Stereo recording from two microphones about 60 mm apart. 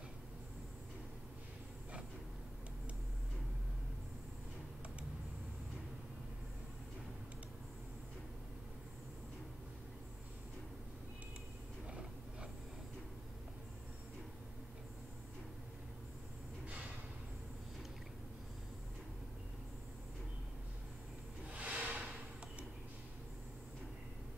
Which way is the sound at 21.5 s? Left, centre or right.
Right.